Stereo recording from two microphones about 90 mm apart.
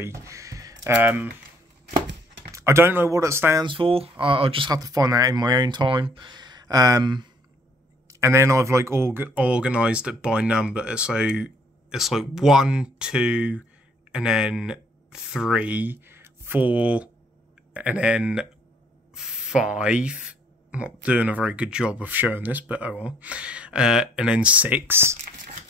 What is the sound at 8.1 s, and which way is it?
Speech, 35° right (ahead or behind).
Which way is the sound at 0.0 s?
35° right (ahead or behind).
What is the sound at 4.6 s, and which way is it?
Speech, 45° right (ahead or behind).